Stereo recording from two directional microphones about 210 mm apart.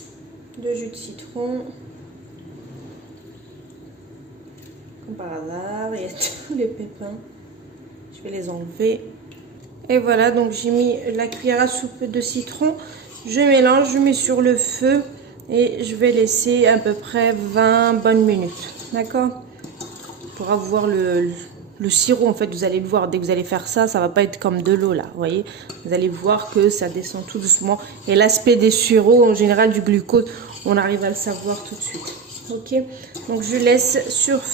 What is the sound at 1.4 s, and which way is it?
A woman's voice, 25° right (ahead or behind).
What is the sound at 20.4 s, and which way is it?
A woman's voice, 50° right (ahead or behind).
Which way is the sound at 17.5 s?
55° right (ahead or behind).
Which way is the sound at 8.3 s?
35° right (ahead or behind).